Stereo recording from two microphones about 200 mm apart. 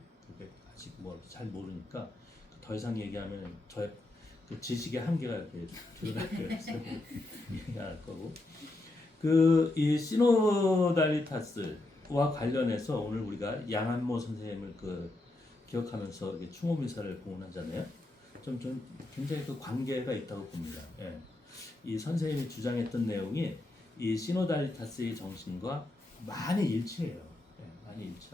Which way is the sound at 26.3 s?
15° left (ahead or behind).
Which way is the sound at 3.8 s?
15° left (ahead or behind).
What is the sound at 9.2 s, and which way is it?
Speech, 15° left (ahead or behind).